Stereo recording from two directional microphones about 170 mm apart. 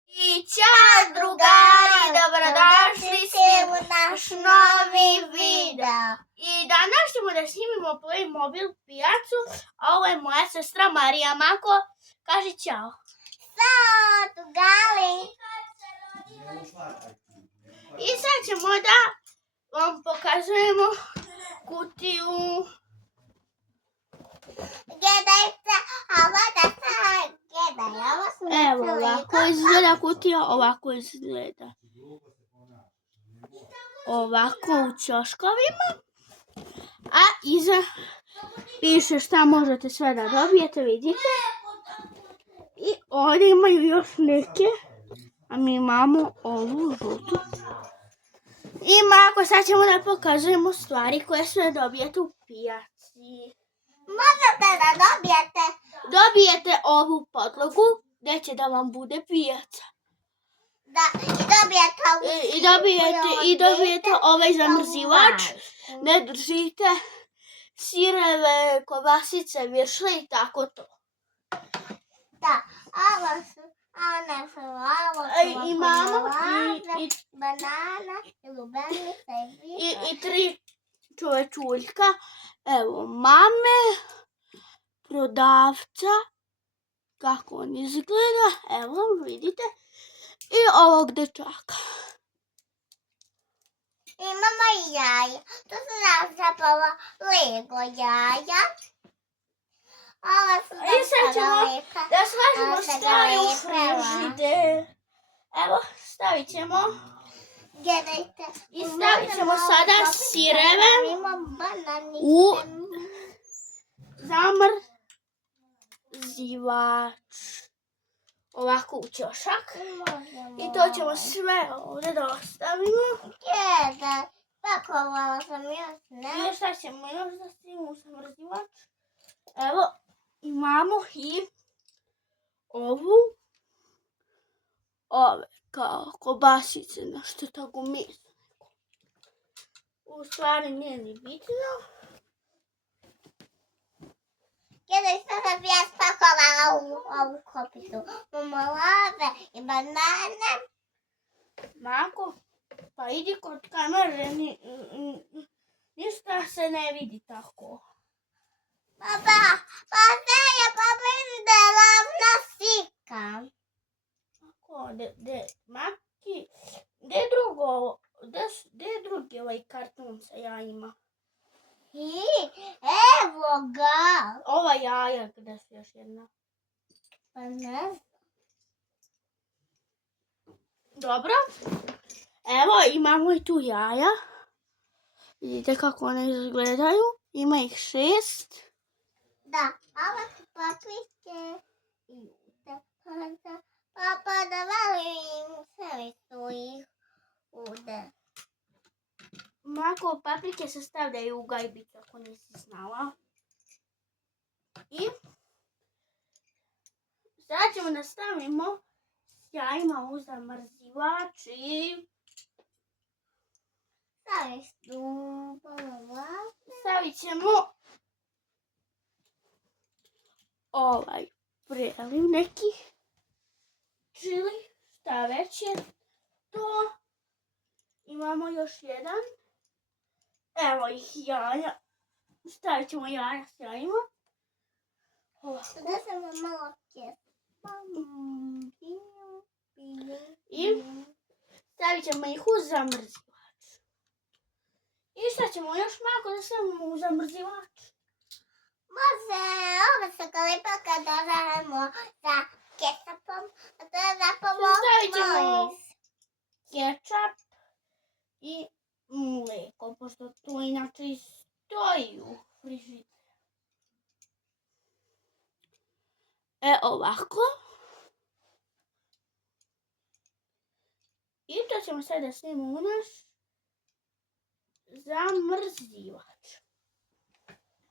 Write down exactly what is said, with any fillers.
I ciao drugari, dobrodošli svi u naš novi video. I danas ćemo da snimimo Playmobil pijacu, a ovo je moja sestra Marija. Mako, kaži čao. Ćao drugari. I sad ćemo da vam pokazujemo kutiju. Gledajte, ovo da sad gledaj, ovo smo Evo ovako izgleda kutija, ovako izgleda. Ovako u ćoškovima. A iza piše šta možete sve da dobijete, vidite. I ovdje imaju još neke, a mi imamo ovu žutu. I Mako, sad ćemo da pokazujemo stvari koje sve dobijete u pijaci. Možete da dobijete? Dobijete ovu podlogu gdje će da vam bude pijaca. Da, i dobijete ovu I, i dobijete, i dobijete ovaj zamrzivač gdje držite sireve, kobasice, viršle i tako to. Da, ovo su, one su, ovo su imamo i, i, banana, i lubenica i, i, i tri čovečuljka. Evo mame, prodavca, kako on izgleda, evo vidite, i ovog dečaka. Imamo i jaja, to su zapravo Lego jaja. Ovo su zapravo leka. Da slažemo stvari u frižider. Evo, stavit ćemo. Gledajte. I stavit ćemo sada sireve u zamrzivač. Ovako u ćošak. I to ćemo sve ovdje da ostavimo. Gledaj, pakovala sam još ne. I šta ćemo još da stavimo u zamrzivač? Evo, imamo i ovu. Ove. Kao kobasice, nešto tako mislim. U stvari nije ni bitno. Gledaj što sam ja spakovala u ovu kopicu. Momolove i banane. Mako, pa idi kod kamere, ni, ništa se ne vidi tako. Papa, pa sve je papa vidi da je lavna slika. De, de, Maki, gdje drugo, gdje je drugi ovaj karton sa jajima? I, evo ga. Ova jaja, gdje su još jedna? Pa ne. Dobro. Evo, imamo i tu jaja. Vidite kako one izgledaju. Ima ih šest. Da, ovo su paprike. I da, Papa, da valim sve tu ih ude. Mako, paprike se stavljaju u gajbicu, ako nisi znala. I sad ćemo da stavimo s jajima u zamrzivač i staviš tu stavit ćemo ovaj preliv neki. Čili, šta već je to. Imamo još jedan. Evo ih jaja. Stavit ćemo jaja s jajima. Ovako. Da sam malo I stavit ćemo ih u zamrzivač. I šta ćemo još malo da stavimo u zamrzivač? Može, ovo se kalipa kad dodajemo za ketchupom, a to je zapravo mojs. Ketchup i mlijeko, pošto to inače stoji u frižideru. E ovako. I to ćemo sad da snimimo u naš zamrzivač.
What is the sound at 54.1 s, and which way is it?
A child's voice, 10° right (ahead or behind).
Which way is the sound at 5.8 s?
10° right (ahead or behind).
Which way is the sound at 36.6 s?
30° left (ahead or behind).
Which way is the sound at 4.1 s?
10° left (ahead or behind).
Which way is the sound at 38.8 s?
15° left (ahead or behind).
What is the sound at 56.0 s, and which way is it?
A child's voice, 25° left (ahead or behind).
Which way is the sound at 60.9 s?
5° right (ahead or behind).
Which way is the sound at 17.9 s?
5° left (ahead or behind).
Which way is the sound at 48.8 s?
20° left (ahead or behind).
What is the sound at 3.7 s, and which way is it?
Child singing, 10° right (ahead or behind).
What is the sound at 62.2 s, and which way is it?
A child's voice, 25° left (ahead or behind).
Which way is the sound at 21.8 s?
10° left (ahead or behind).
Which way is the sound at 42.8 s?
15° left (ahead or behind).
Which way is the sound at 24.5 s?
10° right (ahead or behind).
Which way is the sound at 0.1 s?
10° left (ahead or behind).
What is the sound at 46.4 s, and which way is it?
Speech, 10° left (ahead or behind).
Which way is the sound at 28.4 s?
25° left (ahead or behind).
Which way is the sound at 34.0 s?
35° left (ahead or behind).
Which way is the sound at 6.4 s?
10° left (ahead or behind).